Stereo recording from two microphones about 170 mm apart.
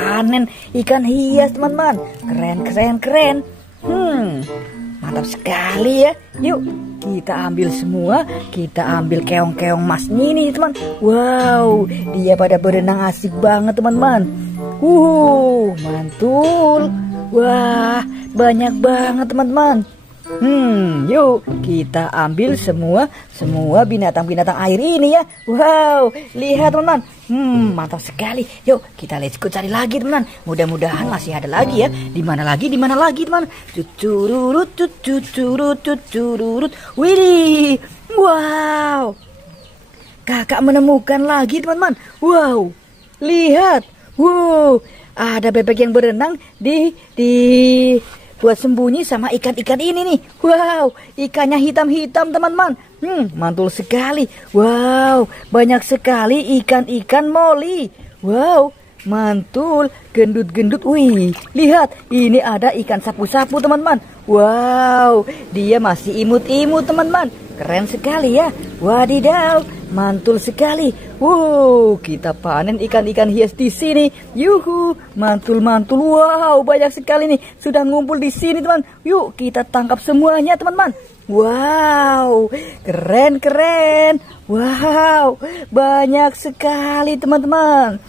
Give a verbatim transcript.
panen ikan hias teman-teman. Keren keren keren. Hmm, mantap sekali ya. Yuk kita ambil semua. Kita ambil keong-keong emasnya ini teman. Wow, dia pada berenang asik banget teman-teman. Uh, mantul. Wah, banyak banget teman-teman. Hmm, yuk kita ambil semua semua binatang-binatang air ini ya. Wow, lihat teman-teman. Hmm, mantap sekali. Yuk kita let's go cari lagi teman. Mudah-mudahan masih ada lagi ya. Di mana lagi? Di mana lagi teman? Cucurut, cucurut, cucurut. Widih, wow. Kakak menemukan lagi teman-teman. Wow, lihat. Wow, ada bebek yang berenang di di buat sembunyi sama ikan-ikan ini nih. Wow, ikannya hitam-hitam teman-teman. Hmm, mantul sekali. Wow, banyak sekali ikan-ikan moli. Wow, mantul, gendut-gendut. Wih, lihat, ini ada ikan sapu-sapu teman-teman. Wow, dia masih imut-imut teman-teman. Keren sekali ya. Wadidaw, mantul sekali. Wow, kita panen ikan-ikan hias di sini. Yuhu, mantul-mantul. Wow, banyak sekali nih. Sudah ngumpul di sini teman. Yuk kita tangkap semuanya teman-teman. Wow, keren-keren. Wow, banyak sekali teman-teman.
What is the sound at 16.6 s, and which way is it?
Music, 25° left (ahead or behind).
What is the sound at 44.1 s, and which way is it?
Speech, 5° left (ahead or behind).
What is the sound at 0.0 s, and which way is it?
Speech, 10° left (ahead or behind).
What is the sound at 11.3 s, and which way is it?
Speech, centre (ahead or behind).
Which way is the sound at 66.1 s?
Centre (ahead or behind).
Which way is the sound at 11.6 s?
15° left (ahead or behind).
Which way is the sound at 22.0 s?
5° left (ahead or behind).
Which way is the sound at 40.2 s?
15° right (ahead or behind).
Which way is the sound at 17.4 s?
10° left (ahead or behind).